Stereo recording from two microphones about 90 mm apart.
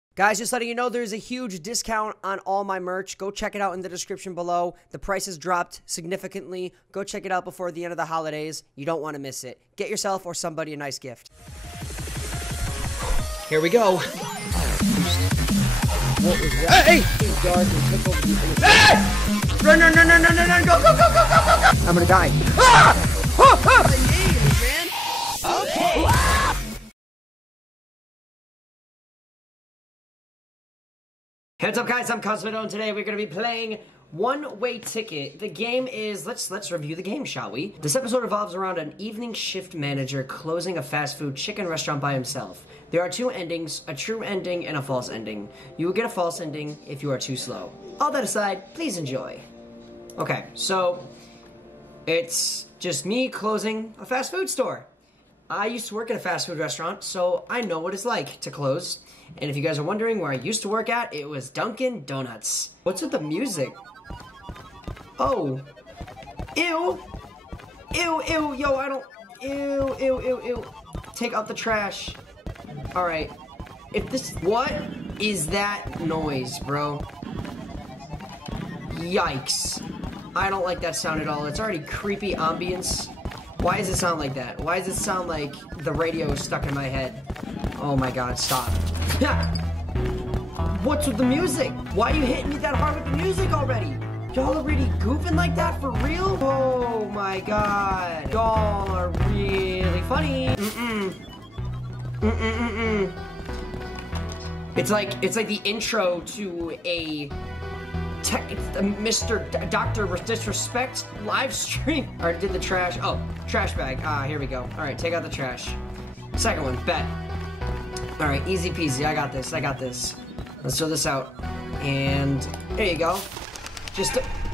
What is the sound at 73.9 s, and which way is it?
Speech, centre (ahead or behind).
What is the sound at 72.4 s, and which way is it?
Music, centre (ahead or behind).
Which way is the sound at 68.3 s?
Centre (ahead or behind).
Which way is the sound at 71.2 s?
15° right (ahead or behind).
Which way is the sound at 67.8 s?
Centre (ahead or behind).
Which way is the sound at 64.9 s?
Centre (ahead or behind).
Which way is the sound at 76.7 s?
Centre (ahead or behind).